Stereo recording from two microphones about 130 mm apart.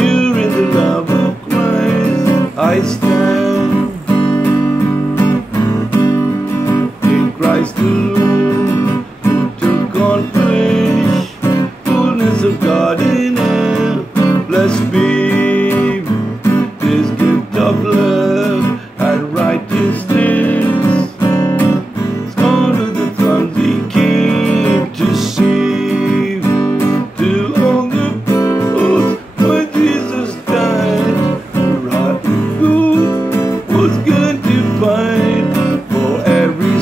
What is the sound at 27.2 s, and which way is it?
Music, 5° left (ahead or behind).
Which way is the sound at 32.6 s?
15° left (ahead or behind).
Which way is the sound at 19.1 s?
5° left (ahead or behind).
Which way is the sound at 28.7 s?
10° left (ahead or behind).